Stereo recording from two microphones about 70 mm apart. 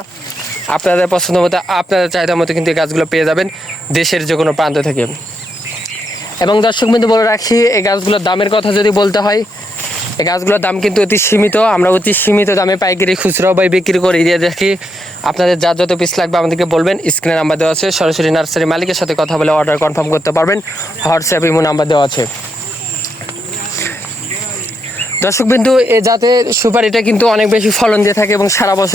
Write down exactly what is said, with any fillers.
আপনাদের পছন্দ মতো আপনাদের চাহিদা মতো কিন্তু এই গাছগুলো পেয়ে যাবেন দেশের যে কোনো প্রান্ত থেকে। এবং দর্শক বিন্দু বলে রাখি, এই গাছগুলোর দামের কথা যদি বলতে হয়, এই গাছগুলোর দাম কিন্তু অতি সীমিত। আমরা অতি সীমিত দামে পাইকারি খুচরা বাই বিক্রি করে দিয়ে দেখি। আপনাদের যার যত পিস লাগবে আমাদেরকে বলবেন, স্ক্রিনে নাম্বার দেওয়া আছে, সরাসরি নার্সারি মালিকের সাথে কথা বলে অর্ডার কনফার্ম করতে পারবেন। হোয়াটসঅ্যাপ ইমো নাম্বার দেওয়া আছে। দর্শক বিন্দু, এ জাতের সুপারিটা কিন্তু অনেক বেশি ফলন দিয়ে থাকে এবং সারা বছর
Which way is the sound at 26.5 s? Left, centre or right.
Right.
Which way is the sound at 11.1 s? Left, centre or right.
Left.